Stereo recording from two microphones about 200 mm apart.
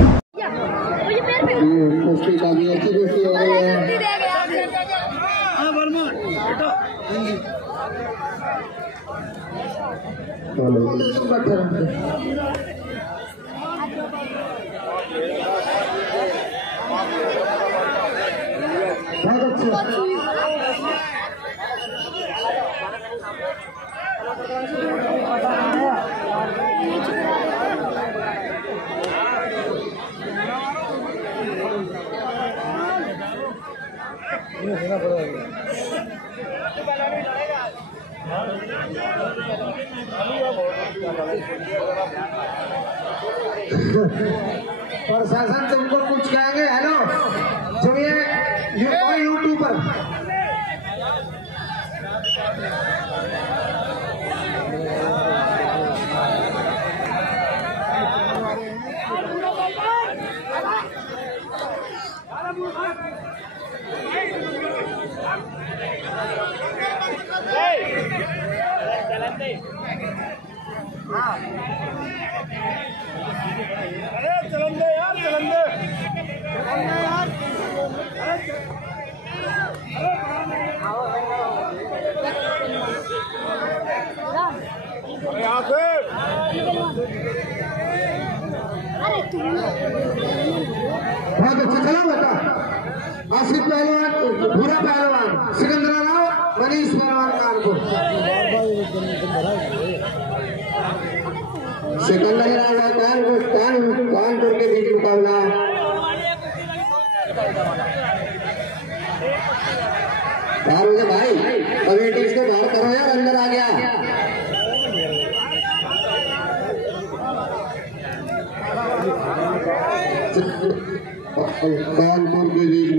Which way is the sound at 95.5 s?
50° right (ahead or behind).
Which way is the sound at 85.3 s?
30° left (ahead or behind).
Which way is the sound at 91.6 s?
50° right (ahead or behind).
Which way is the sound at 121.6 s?
55° right (ahead or behind).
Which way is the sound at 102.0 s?
50° right (ahead or behind).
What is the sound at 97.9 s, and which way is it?
Chatter, 25° right (ahead or behind).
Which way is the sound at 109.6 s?
50° right (ahead or behind).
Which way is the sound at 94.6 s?
50° right (ahead or behind).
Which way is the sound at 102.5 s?
50° right (ahead or behind).